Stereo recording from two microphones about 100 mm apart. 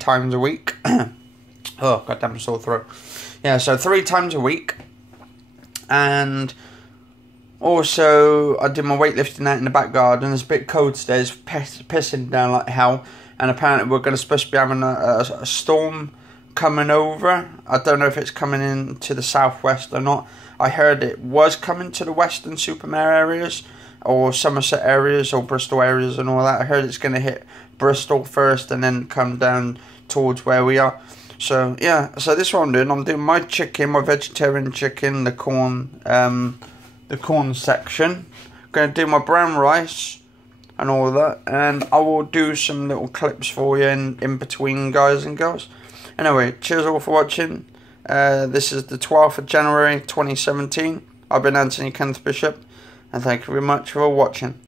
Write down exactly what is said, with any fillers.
times a week. Oh, goddamn sore throat. Yeah, so three times a week. And also, I did my weightlifting out in the back garden. It's a bit cold today. It's piss, pissing down like hell. And apparently we're going to supposed to be having a, a, a storm coming over. I don't know if it's coming in to the southwest or not. I heard it was coming to the western Supermare areas, or Somerset areas, or Bristol areas and all that. I heard it's going to hit Bristol first and then come down towards where we are. So, yeah, so this is what I'm doing. I'm doing my chicken, my vegetarian chicken, the corn, um, the corn section. Going to do my brown rice and all of that. And I will do some little clips for you in, in between, guys and girls. Anyway, cheers all for watching. Uh, this is the twelfth of January, twenty seventeen. I've been Anthony Kenneth Bishop. And thank you very much for watching.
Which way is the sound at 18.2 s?
Centre (ahead or behind).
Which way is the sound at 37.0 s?
45° left (ahead or behind).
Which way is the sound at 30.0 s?
5° left (ahead or behind).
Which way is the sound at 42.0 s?
10° left (ahead or behind).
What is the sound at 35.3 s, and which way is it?
Speech, 15° left (ahead or behind).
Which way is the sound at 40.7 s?
15° left (ahead or behind).